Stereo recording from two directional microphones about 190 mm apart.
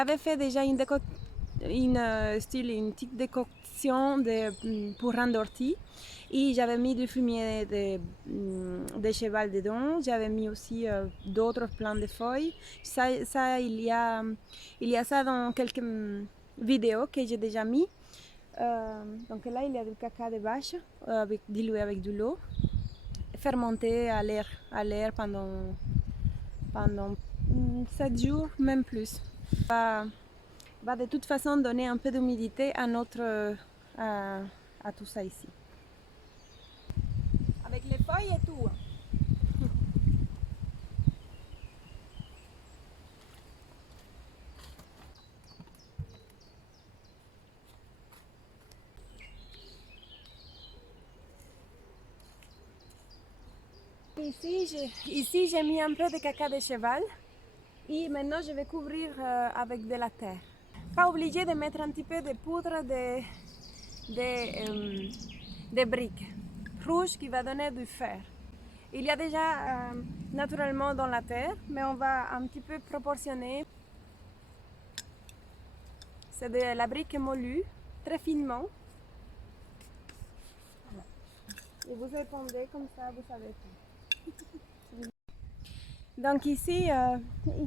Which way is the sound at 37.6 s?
15° right (ahead or behind).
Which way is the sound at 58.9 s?
15° right (ahead or behind).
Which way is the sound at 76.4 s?
15° right (ahead or behind).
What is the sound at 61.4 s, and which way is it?
Speech, centre (ahead or behind).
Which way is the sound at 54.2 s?
Centre (ahead or behind).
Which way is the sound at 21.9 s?
Centre (ahead or behind).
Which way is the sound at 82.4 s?
20° right (ahead or behind).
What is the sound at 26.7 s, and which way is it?
Speech, 10° right (ahead or behind).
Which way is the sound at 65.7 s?
10° right (ahead or behind).